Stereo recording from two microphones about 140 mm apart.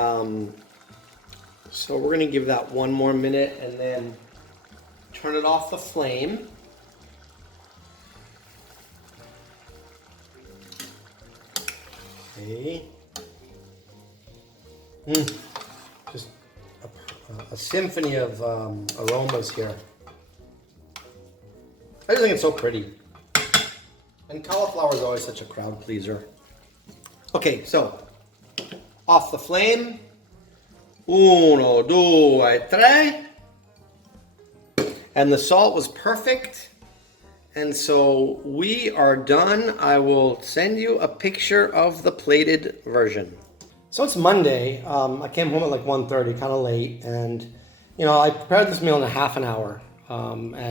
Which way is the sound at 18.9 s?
Centre (ahead or behind).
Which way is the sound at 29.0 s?
55° left (ahead or behind).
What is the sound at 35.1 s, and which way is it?
Speech, 50° left (ahead or behind).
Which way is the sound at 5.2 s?
90° left.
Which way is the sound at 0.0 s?
75° left (ahead or behind).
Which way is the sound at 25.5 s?
80° left.